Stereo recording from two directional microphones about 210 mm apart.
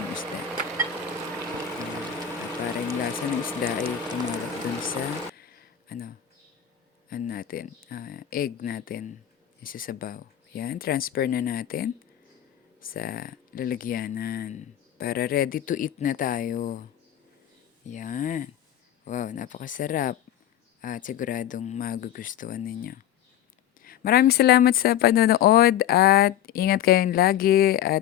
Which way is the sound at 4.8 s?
45° left (ahead or behind).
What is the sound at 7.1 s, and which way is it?
Speech, 45° left (ahead or behind).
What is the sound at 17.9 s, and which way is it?
Speech, 35° left (ahead or behind).